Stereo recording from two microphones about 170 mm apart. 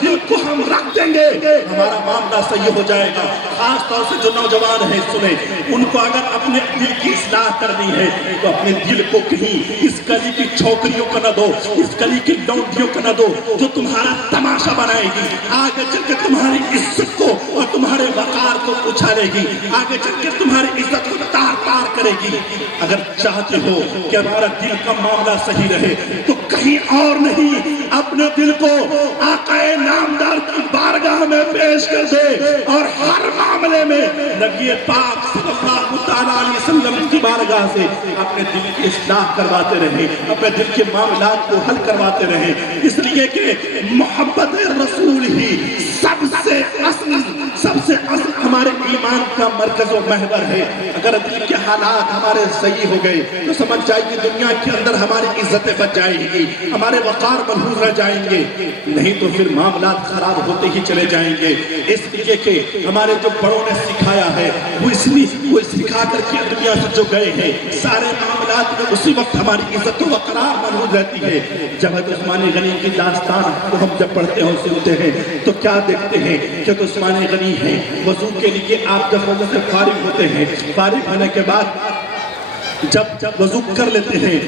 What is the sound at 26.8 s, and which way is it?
Music, 35° right (ahead or behind).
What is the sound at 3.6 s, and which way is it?
Speech, 35° right (ahead or behind).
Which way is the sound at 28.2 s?
15° right (ahead or behind).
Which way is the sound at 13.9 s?
15° right (ahead or behind).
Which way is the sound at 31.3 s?
15° right (ahead or behind).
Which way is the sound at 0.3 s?
35° right (ahead or behind).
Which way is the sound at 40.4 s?
15° right (ahead or behind).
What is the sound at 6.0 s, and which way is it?
A man's voice, 15° right (ahead or behind).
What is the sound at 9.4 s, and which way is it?
Speech, 35° right (ahead or behind).